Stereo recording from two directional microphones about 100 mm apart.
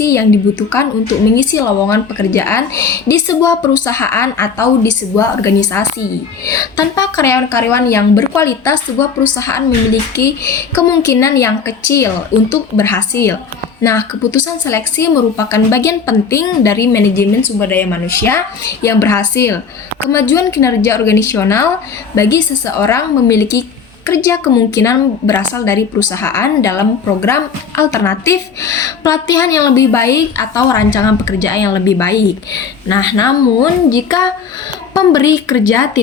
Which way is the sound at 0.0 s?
30° left (ahead or behind).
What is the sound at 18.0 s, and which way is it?
A woman's voice, 25° left (ahead or behind).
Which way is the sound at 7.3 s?
25° left (ahead or behind).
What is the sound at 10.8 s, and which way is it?
A woman's voice, 25° left (ahead or behind).